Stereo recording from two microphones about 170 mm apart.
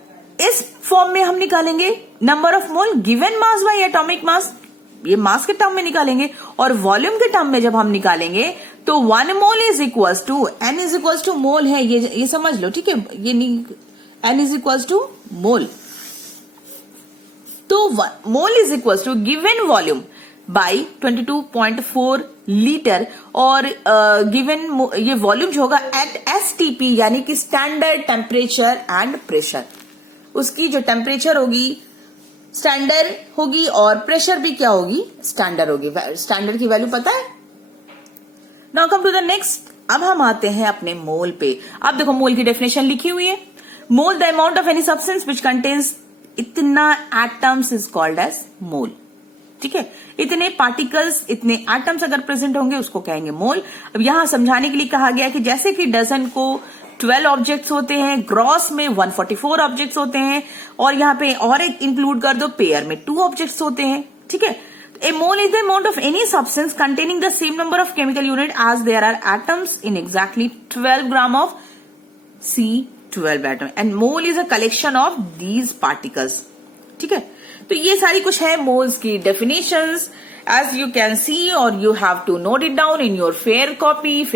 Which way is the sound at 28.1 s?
30° right (ahead or behind).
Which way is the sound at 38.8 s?
15° right (ahead or behind).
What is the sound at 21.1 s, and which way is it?
Speech, 10° right (ahead or behind).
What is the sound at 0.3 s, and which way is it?
A woman's voice, 15° right (ahead or behind).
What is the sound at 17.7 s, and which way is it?
A woman's voice, 30° right (ahead or behind).